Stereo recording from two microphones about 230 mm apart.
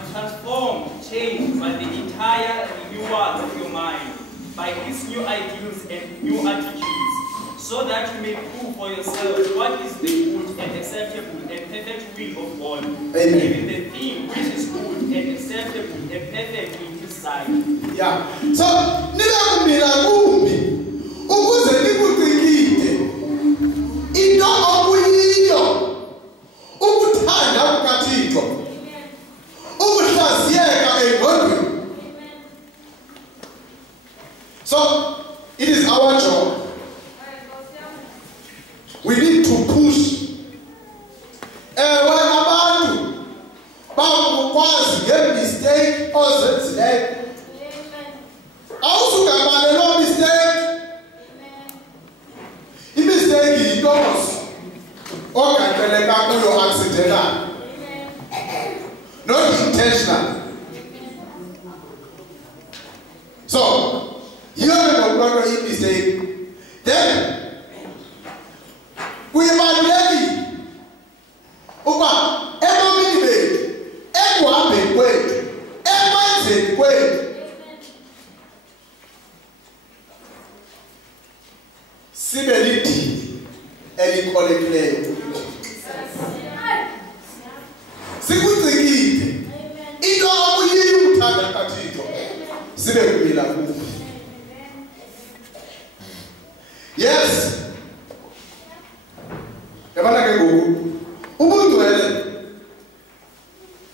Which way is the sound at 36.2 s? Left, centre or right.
Centre.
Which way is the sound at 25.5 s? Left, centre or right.
Centre.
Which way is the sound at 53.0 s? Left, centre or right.
Centre.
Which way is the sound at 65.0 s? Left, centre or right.
Centre.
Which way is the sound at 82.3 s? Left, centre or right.
Centre.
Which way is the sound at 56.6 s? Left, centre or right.
Centre.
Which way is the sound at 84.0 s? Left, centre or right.
Centre.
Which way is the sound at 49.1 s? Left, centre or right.
Centre.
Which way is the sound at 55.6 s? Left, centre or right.
Centre.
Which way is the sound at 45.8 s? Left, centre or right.
Centre.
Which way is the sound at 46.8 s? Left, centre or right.
Centre.